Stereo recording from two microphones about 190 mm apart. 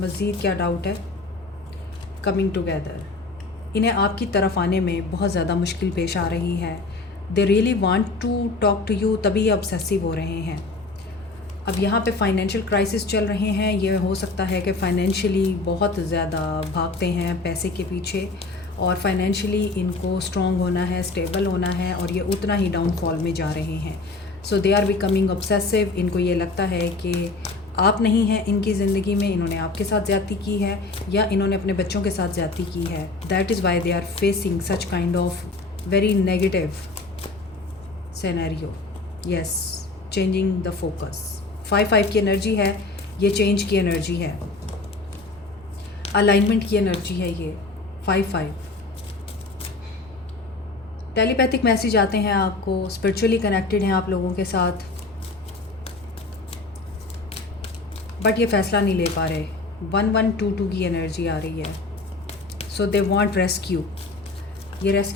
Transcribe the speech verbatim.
मज़ीद क्या डाउट है? कमिंग टुगेदर, इन्हें आपकी तरफ आने में बहुत ज़्यादा मुश्किल पेश आ रही है। They really want to talk to you, तभी ऑब्सेसिव हो रहे हैं। अब यहाँ पे फाइनेंशियल क्राइसिस चल रहे हैं। ये हो सकता है कि फाइनेंशियली बहुत ज़्यादा भागते हैं पैसे के पीछे, और फाइनेंशियली इनको स्ट्रॉन्ग होना है, स्टेबल होना है, और ये उतना ही डाउनफॉल में जा रहे हैं। सो दे आर बिकमिंग ऑब्सेसिव। इनको ये लगता है कि आप नहीं हैं इनकी ज़िंदगी में, इन्होंने आपके साथ ज़्यादती की है या इन्होंने अपने बच्चों के साथ ज़्यादती की है। That is why they are facing such kind of very negative scenario. Yes, changing the focus. Five five की एनर्जी है, ये चेंज की एनर्जी है, अलाइनमेंट की एनर्जी है। ये फाइव फाइव टेलीपैथिक मैसेज आते हैं आपको, स्पिरिचुअली कनेक्टेड हैं आप लोगों के साथ, बट ये फैसला नहीं ले पा रहे। वन वन टू टू की एनर्जी आ रही है। सो दे वांट रेस्क्यू। ये रेस्क्यू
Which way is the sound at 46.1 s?
60° left (ahead or behind).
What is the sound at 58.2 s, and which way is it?
A woman's voice, 60° left (ahead or behind).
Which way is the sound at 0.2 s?
60° left (ahead or behind).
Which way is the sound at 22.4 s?
60° left (ahead or behind).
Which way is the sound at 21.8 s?
60° left (ahead or behind).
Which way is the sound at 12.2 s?
60° left (ahead or behind).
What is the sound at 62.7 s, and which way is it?
A woman's voice, 60° left (ahead or behind).